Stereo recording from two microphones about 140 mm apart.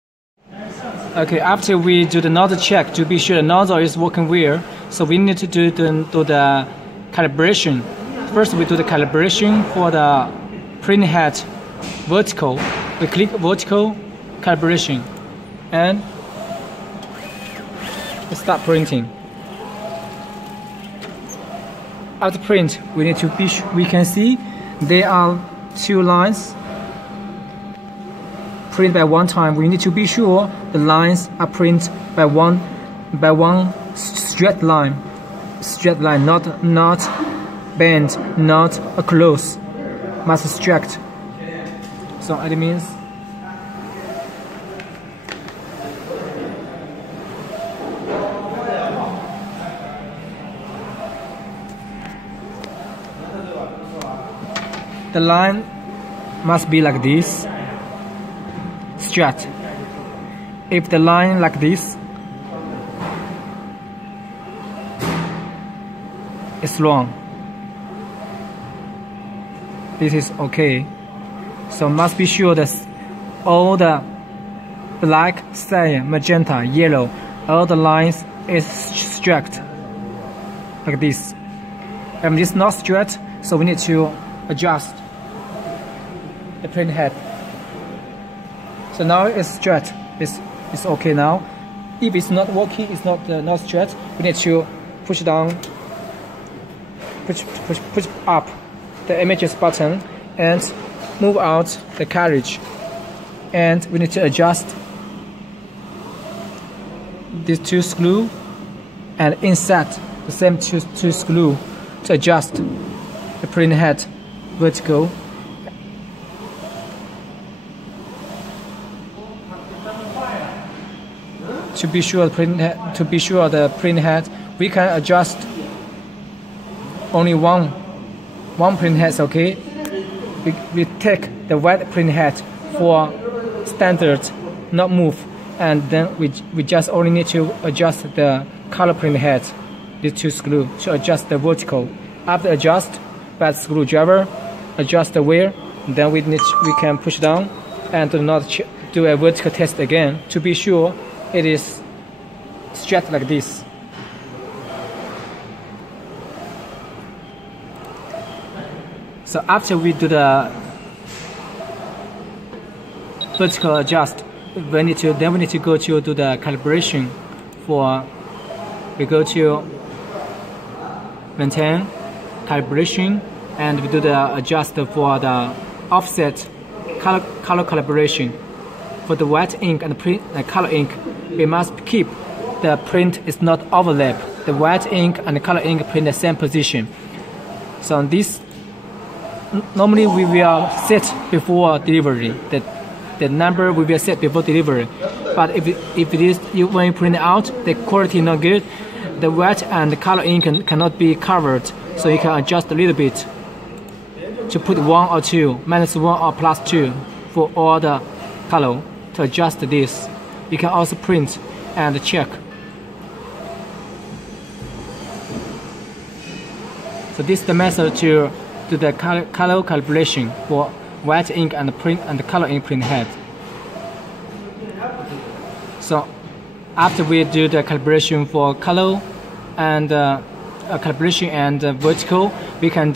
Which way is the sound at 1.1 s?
Centre (ahead or behind).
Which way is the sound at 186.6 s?
5° right (ahead or behind).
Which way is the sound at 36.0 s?
20° right (ahead or behind).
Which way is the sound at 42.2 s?
30° right (ahead or behind).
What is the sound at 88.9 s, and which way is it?
Speech, 30° right (ahead or behind).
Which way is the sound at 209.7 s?
5° right (ahead or behind).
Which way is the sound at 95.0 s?
25° right (ahead or behind).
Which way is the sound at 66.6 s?
10° right (ahead or behind).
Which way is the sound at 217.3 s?
5° right (ahead or behind).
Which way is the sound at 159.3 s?
15° right (ahead or behind).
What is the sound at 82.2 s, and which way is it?
Speech, 15° right (ahead or behind).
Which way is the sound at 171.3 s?
10° right (ahead or behind).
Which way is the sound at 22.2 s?
Centre (ahead or behind).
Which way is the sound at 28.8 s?
20° right (ahead or behind).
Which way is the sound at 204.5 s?
Centre (ahead or behind).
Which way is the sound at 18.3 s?
Centre (ahead or behind).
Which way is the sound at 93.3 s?
50° right (ahead or behind).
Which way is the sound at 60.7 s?
10° right (ahead or behind).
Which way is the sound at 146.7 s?
15° right (ahead or behind).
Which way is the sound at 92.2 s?
35° right (ahead or behind).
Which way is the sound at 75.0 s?
15° right (ahead or behind).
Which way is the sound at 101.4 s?
Centre (ahead or behind).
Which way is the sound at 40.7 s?
Centre (ahead or behind).